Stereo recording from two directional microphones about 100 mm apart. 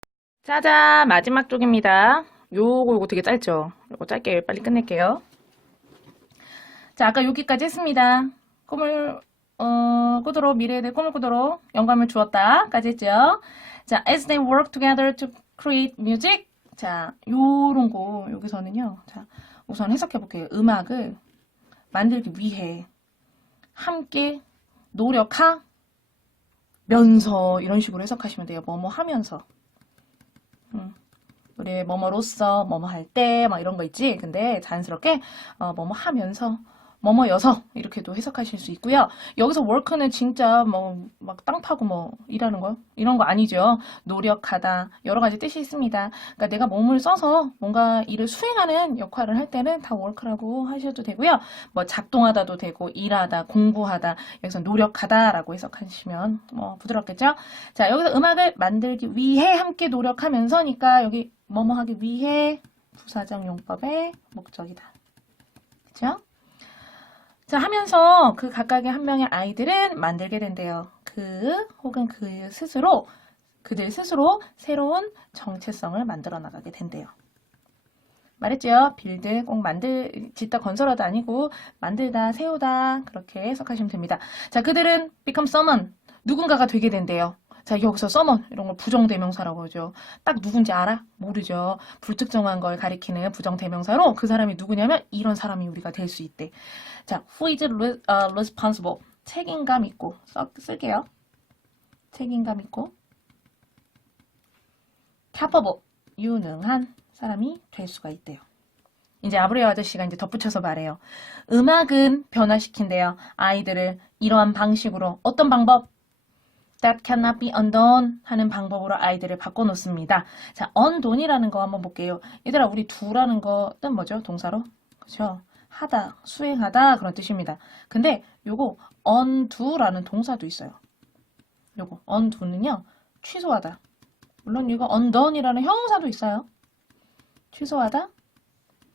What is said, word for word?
짜잔! 마지막 쪽입니다. 요거 요거 되게 짧죠? 요거 짧게 빨리 끝낼게요. 자, 아까 여기까지 했습니다. 꿈을 어, 꾸도록 미래에 대해 꿈을 꾸도록 영감을 주었다 까지 했죠. 자, as they work together to create music. 자, 요런 거 여기서는요. 자, 우선 해석해 볼게요. 음악을 만들기 위해 함께 노력하면서 이런 식으로 해석하시면 돼요. 뭐뭐 하면서. 음. 우리 뭐뭐로서 뭐뭐 할 때 막 이런 거 있지. 근데 자연스럽게 어, 뭐뭐 하면서 뭐뭐여서 이렇게도 해석하실 수 있고요. 여기서 work는 진짜 뭐 막 땅 파고 뭐 일하는 거 이런 거 아니죠. 노력하다 여러 가지 뜻이 있습니다. 그러니까 내가 몸을 써서 뭔가 일을 수행하는 역할을 할 때는 다 work라고 하셔도 되고요. 뭐 작동하다도 되고 일하다 공부하다 여기서 노력하다라고 해석하시면 뭐 부드럽겠죠. 자, 여기서 음악을 만들기 위해 함께 노력하면서니까 여기 뭐뭐 하기 위해 부사적 용법의 목적이다. 그렇죠? 자, 하면서 그 각각의 한 명의 아이들은 만들게 된대요. 그 혹은 그 스스로 그들 스스로 새로운 정체성을 만들어 나가게 된대요. 말했죠? 빌드 꼭 만들 짓다 건설하다 아니고 만들다 세우다 그렇게 해석하시면 됩니다. 자, 그들은 become someone 누군가가 되게 된대요. 자, 여기서 someone 이런 걸 부정대명사라고 하죠. 딱 누군지 알아? 모르죠. 불특정한 걸 가리키는 부정대명사로 그 사람이 누구냐면 이런 사람이 우리가 될 수 있대. 자, who is responsible? 책임감 있고 써, 쓸게요. 책임감 있고 capable 유능한 사람이 될 수가 있대요. 이제 아브레오 아저씨가 이제 덧붙여서 말해요. 음악은 변화시킨대요. 아이들을 이러한 방식으로 어떤 방법? That cannot be undone 하는 방법으로 아이들을 바꿔놓습니다. 자, undone이라는 거 한번 볼게요. 얘들아, 우리 do라는 거 뜻 뭐죠? 동사로? 그렇죠? 하다, 수행하다 그런 뜻입니다. 근데 요거 undo라는 동사도 있어요. 요거 undo는요 취소하다. 물론 이거 undone이라는 형용사도 있어요. 취소하다,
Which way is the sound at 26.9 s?
40° left (ahead or behind).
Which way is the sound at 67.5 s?
10° left (ahead or behind).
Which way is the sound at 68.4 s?
25° left (ahead or behind).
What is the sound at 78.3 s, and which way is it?
Speech, 35° left (ahead or behind).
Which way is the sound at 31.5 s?
45° left (ahead or behind).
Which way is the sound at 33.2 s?
40° left (ahead or behind).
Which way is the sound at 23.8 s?
40° left (ahead or behind).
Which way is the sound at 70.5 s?
45° left (ahead or behind).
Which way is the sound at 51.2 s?
40° left (ahead or behind).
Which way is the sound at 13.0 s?
40° left (ahead or behind).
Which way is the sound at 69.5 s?
35° left (ahead or behind).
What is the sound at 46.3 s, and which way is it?
Speech, 40° left (ahead or behind).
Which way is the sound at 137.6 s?
40° left (ahead or behind).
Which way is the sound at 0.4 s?
5° left (ahead or behind).